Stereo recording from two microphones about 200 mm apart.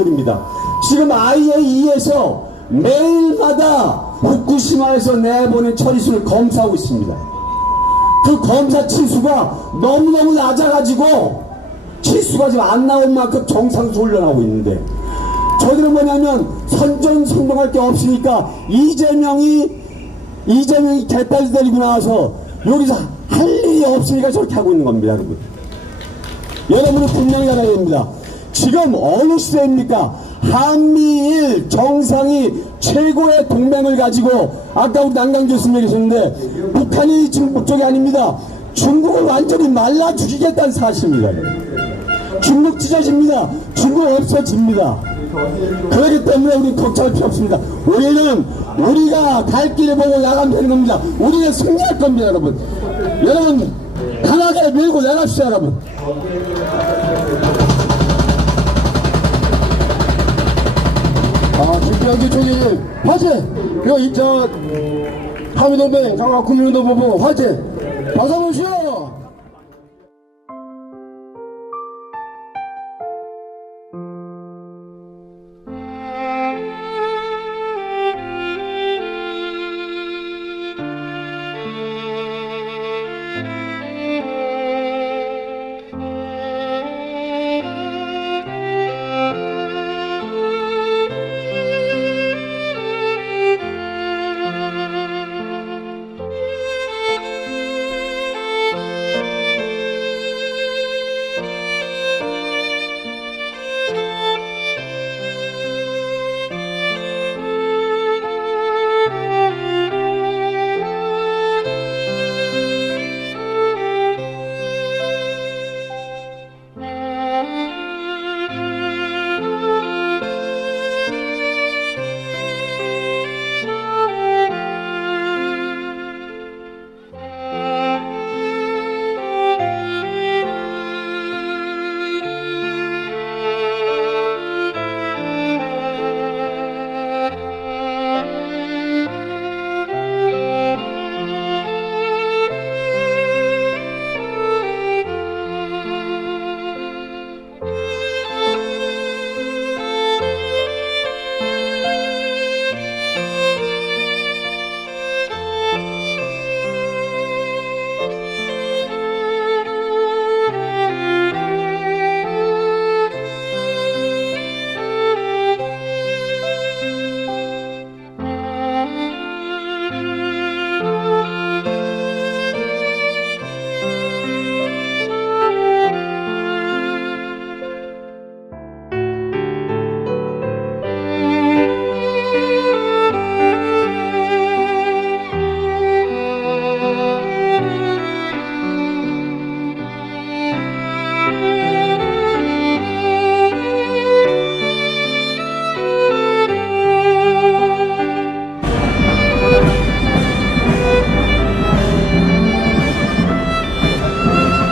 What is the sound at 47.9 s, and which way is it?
A man's voice, 35° left (ahead or behind).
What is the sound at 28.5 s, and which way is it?
Speech, 35° left (ahead or behind).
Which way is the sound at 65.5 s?
25° left (ahead or behind).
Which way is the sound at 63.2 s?
25° left (ahead or behind).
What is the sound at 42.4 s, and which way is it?
Speech, 30° left (ahead or behind).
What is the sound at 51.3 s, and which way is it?
A man's voice, 30° left (ahead or behind).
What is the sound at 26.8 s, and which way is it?
Speech, 35° left (ahead or behind).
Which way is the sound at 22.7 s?
35° left (ahead or behind).